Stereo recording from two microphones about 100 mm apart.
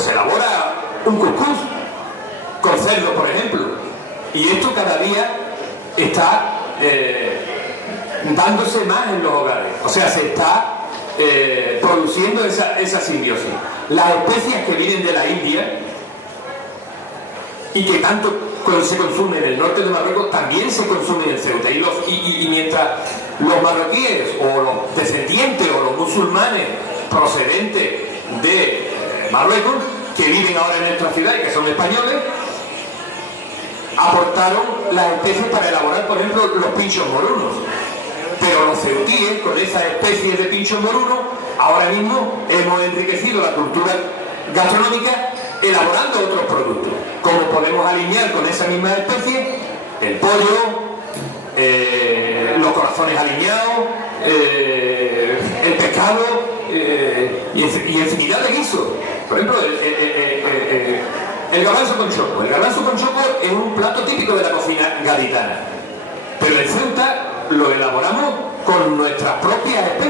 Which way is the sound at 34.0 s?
35° left (ahead or behind).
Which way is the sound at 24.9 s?
35° left (ahead or behind).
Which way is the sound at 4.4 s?
35° left (ahead or behind).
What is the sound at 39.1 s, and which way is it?
A man's voice, 35° left (ahead or behind).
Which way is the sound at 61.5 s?
35° left (ahead or behind).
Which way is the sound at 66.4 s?
35° left (ahead or behind).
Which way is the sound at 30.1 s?
35° left (ahead or behind).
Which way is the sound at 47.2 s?
35° left (ahead or behind).